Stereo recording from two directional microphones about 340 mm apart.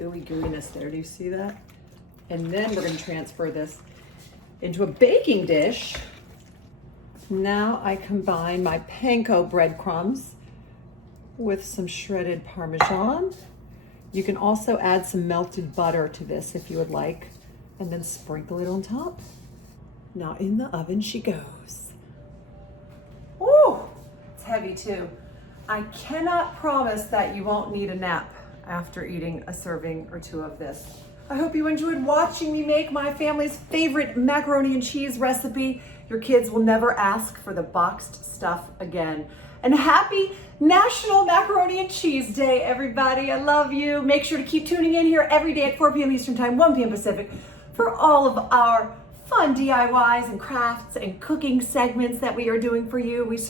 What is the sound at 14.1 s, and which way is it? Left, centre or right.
Speech, centre.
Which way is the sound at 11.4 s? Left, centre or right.
Left.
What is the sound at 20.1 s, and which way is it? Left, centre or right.
A woman's voice, left.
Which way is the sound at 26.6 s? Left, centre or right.
Centre.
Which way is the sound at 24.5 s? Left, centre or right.
Centre.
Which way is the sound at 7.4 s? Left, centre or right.
Left.